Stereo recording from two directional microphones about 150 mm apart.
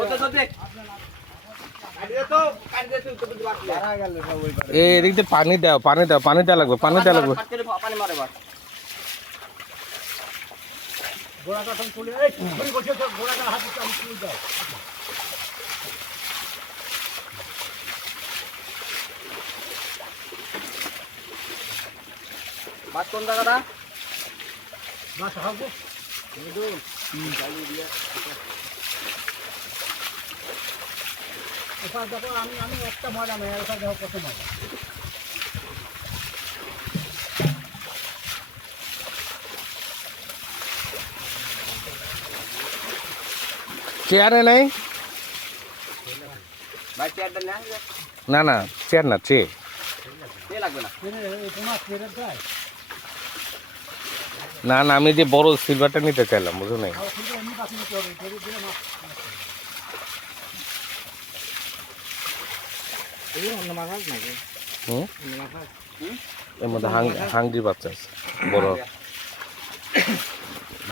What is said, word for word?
এদিক দিয়ে পানি দাও, পানি দাও, পানি দেওয়া লাগবে, পানি দেওয়া লাগবে। মাছ কোন জায়গাটা? মাছ খাবো দেখো, আমি আমি একটা মজা নেই, ওটা দেখো কত মজা। চেয়ারে নাই ভাই, চেয়ারটা না না, চেয়ার না, চে লাগবে না না না, আমি যে বড় সিলভারটা নিতে চাইলাম, বুঝো নাই। এর মধ্যে হাঙ্গি বাচ্চা আছে বড়।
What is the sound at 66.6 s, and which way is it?
Speech, 40° left (ahead or behind).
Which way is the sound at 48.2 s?
20° left (ahead or behind).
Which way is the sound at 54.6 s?
10° left (ahead or behind).